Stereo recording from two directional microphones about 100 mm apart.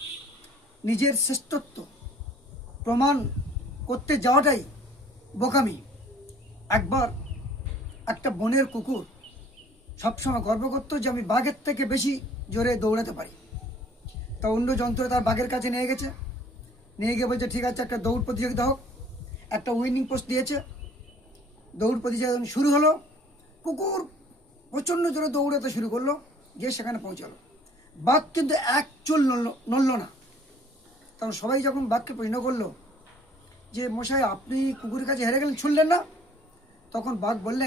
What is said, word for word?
নিজের শ্রেষ্ঠত্ব প্রমাণ করতে যাওয়াটাই বোকামি। একবার একটা বনের কুকুর সবসময় গর্ব করতো যে আমি বাঘের থেকে বেশি জোরে দৌড়াতে পারি। তা অন্য যন্ত্র তার বাঘের কাছে নিয়ে গেছে, নিয়ে গিয়ে বলছে ঠিক আছে একটা দৌড় প্রতিযোগিতা হোক। একটা উইনিং পোস্ট দিয়েছে, দৌড় প্রতিযোগিতা শুরু হলো। কুকুর প্রচণ্ড জোরে দৌড়াতে শুরু করলো, গিয়ে সেখানে পৌঁছালো। বাঘ কিন্তু এক চুল নড়ল নড়ল না। তখন সবাই যখন বাঘকে প্রশ্ন করলো যে মশাই আপনি কুকুরের কাছে হেরে গেলেন, ছুটলেন না, তখন বাঘ বললেন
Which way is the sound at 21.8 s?
25° left (ahead or behind).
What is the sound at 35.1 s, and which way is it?
Speech, 30° left (ahead or behind).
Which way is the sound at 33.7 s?
35° left (ahead or behind).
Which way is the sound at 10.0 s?
30° left (ahead or behind).